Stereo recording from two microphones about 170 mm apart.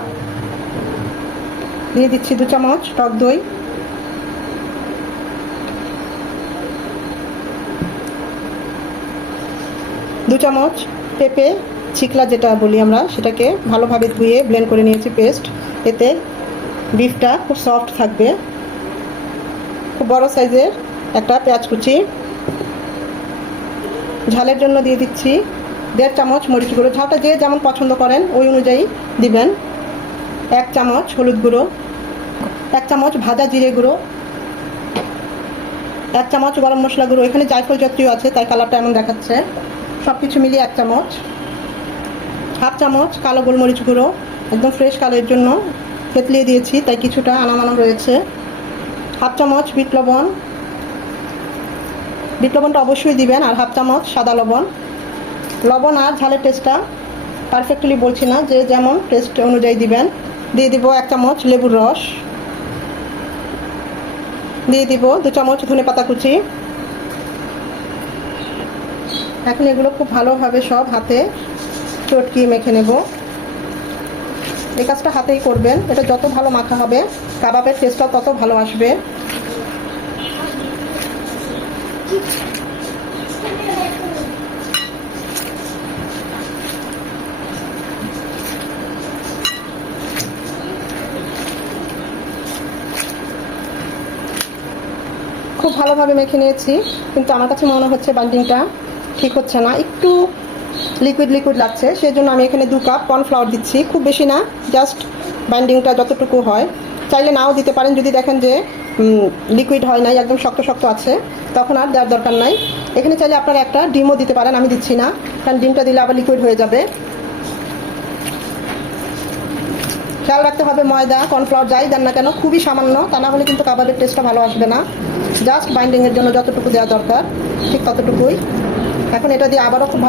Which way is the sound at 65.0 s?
35° left (ahead or behind).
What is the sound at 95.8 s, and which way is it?
A woman's voice, 50° left (ahead or behind).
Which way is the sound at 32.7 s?
50° left (ahead or behind).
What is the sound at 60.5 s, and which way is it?
Speech, 40° left (ahead or behind).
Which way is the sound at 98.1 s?
50° left (ahead or behind).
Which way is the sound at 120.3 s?
55° left (ahead or behind).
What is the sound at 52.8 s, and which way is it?
Speech, 45° left (ahead or behind).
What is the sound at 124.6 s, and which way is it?
Speech, 60° left (ahead or behind).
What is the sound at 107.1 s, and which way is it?
A woman's voice, 40° left (ahead or behind).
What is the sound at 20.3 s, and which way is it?
A woman's voice, 40° left (ahead or behind).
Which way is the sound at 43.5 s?
50° left (ahead or behind).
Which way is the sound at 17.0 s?
50° left (ahead or behind).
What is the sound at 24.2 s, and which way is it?
A woman's voice, 45° left (ahead or behind).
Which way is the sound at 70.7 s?
60° left (ahead or behind).